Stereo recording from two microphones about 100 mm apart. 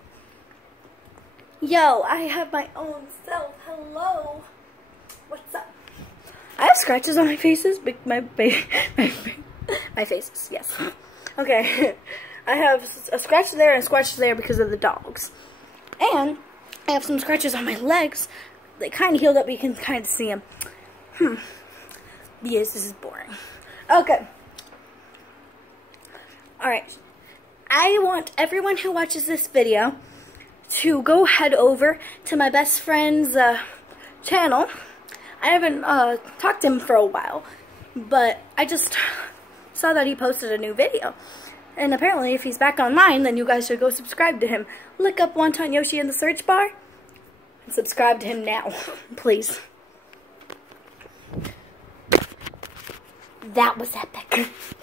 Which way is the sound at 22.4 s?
25° left (ahead or behind).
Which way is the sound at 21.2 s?
35° left (ahead or behind).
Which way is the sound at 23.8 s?
20° left (ahead or behind).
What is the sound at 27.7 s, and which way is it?
A woman's voice, 20° left (ahead or behind).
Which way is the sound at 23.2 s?
35° left (ahead or behind).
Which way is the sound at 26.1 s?
20° left (ahead or behind).